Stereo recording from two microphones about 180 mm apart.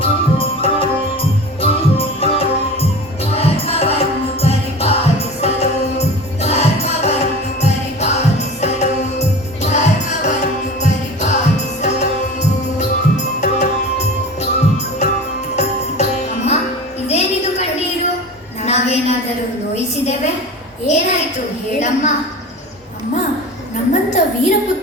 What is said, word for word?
ನಾವೇನಾದರೂ ನೋಯಿಸಿದೆವೆ? ಏನಾಯ್ತು ಹೇಳಮ್ಮ. ಅಮ್ಮ, ನಮ್ಮಂತ ವೀರಪುತ್ರ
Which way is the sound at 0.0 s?
30° left (ahead or behind).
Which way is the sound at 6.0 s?
35° left (ahead or behind).